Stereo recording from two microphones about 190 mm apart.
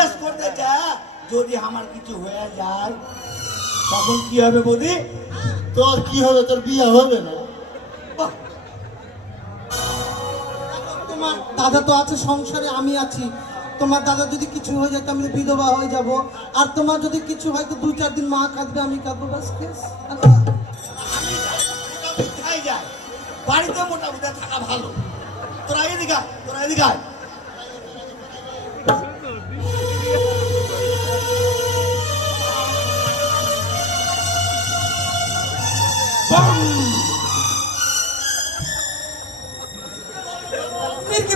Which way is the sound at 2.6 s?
35° left (ahead or behind).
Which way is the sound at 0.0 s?
35° left (ahead or behind).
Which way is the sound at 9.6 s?
35° left (ahead or behind).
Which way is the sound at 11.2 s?
35° left (ahead or behind).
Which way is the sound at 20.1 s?
35° left (ahead or behind).